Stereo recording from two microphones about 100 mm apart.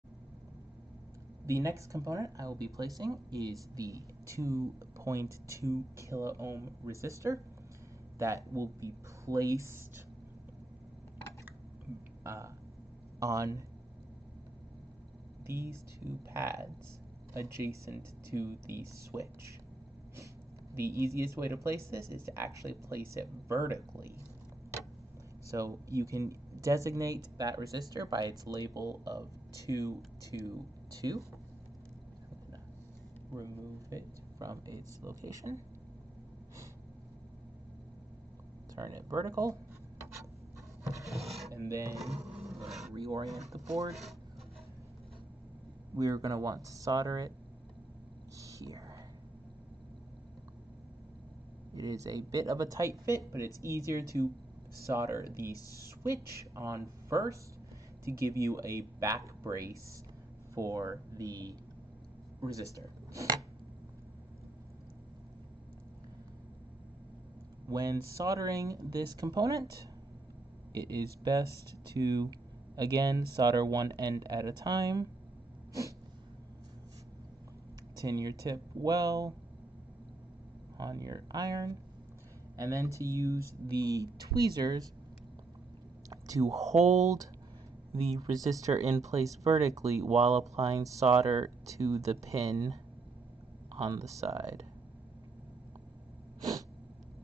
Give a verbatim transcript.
The next component I will be placing is the two point two kilo ohm resistor that will be placed uh, on these two pads adjacent to the switch. The easiest way to place this is to actually place it vertically. So you can designate that resistor by its label of two two two. I'm going to remove it from its location. Turn it vertical. And then I'm going to reorient the board. We're going to want to solder it here. It is a bit of a tight fit, but it's easier to solder the switch on first to give you a back brace for the resistor. When soldering this component, it is best to, again, solder one end at a time. Tin your tip well on your iron, and then to use the tweezers to hold the resistor in place vertically while applying solder to the pin on the side.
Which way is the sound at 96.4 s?
35° right (ahead or behind).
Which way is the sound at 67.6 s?
40° right (ahead or behind).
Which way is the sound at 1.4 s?
30° right (ahead or behind).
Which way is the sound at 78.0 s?
40° right (ahead or behind).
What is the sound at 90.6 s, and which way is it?
Speech, 35° right (ahead or behind).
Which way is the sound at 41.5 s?
30° right (ahead or behind).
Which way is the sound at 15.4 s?
25° right (ahead or behind).